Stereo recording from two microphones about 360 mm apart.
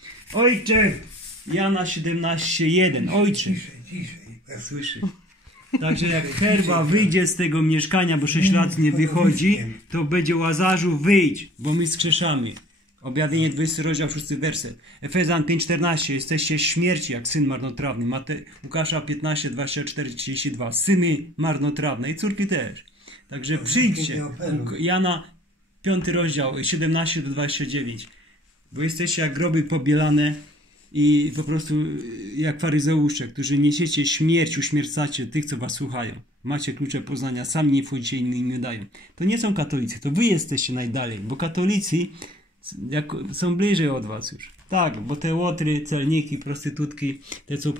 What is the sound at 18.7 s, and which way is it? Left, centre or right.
Speech, centre.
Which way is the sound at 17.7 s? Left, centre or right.
Right.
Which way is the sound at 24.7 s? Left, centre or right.
Right.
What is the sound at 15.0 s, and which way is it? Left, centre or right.
Speech, centre.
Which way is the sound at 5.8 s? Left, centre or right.
Centre.